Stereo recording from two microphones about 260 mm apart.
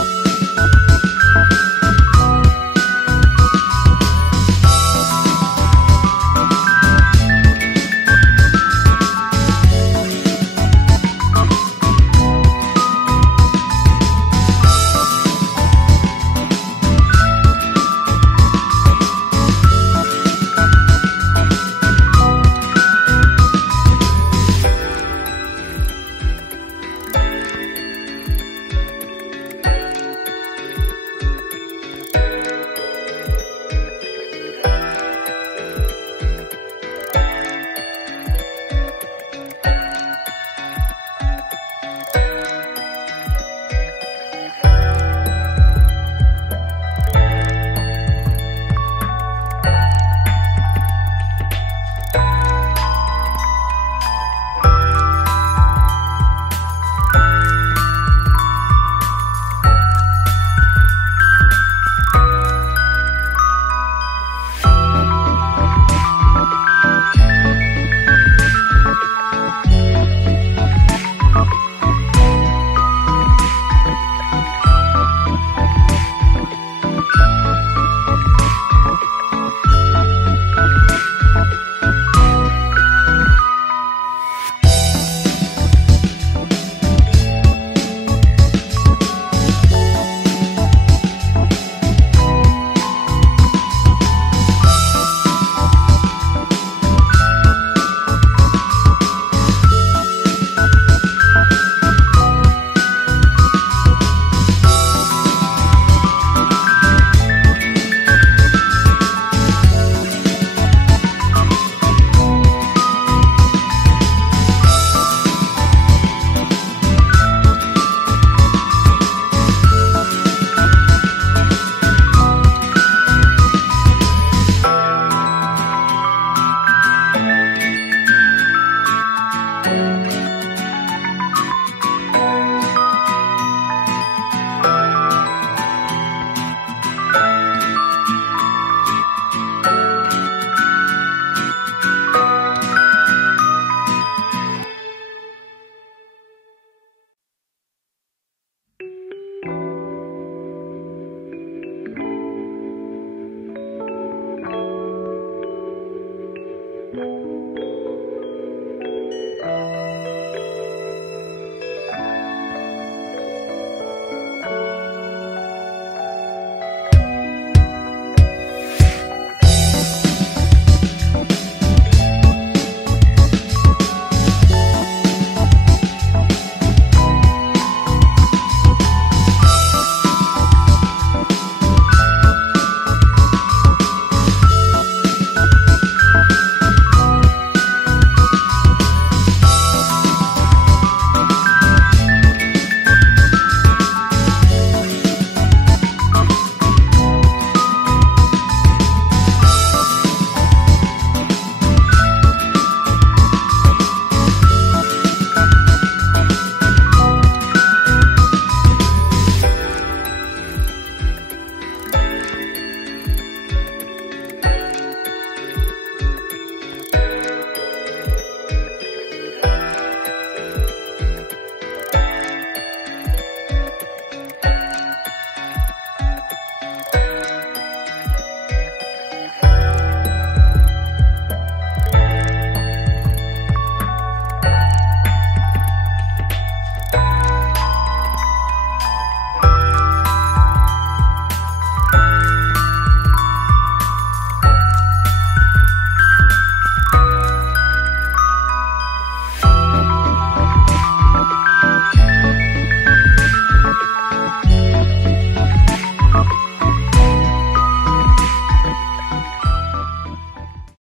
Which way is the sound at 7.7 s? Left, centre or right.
Centre.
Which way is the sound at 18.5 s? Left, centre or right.
Centre.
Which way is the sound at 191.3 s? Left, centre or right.
Centre.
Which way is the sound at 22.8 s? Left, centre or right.
Centre.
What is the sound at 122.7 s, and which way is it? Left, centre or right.
Music, centre.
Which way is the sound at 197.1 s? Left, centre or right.
Centre.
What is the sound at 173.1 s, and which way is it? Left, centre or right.
Music, centre.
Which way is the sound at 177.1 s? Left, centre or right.
Centre.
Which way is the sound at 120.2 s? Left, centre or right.
Centre.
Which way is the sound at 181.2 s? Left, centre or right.
Centre.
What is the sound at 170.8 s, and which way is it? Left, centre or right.
Music, centre.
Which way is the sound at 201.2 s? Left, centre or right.
Centre.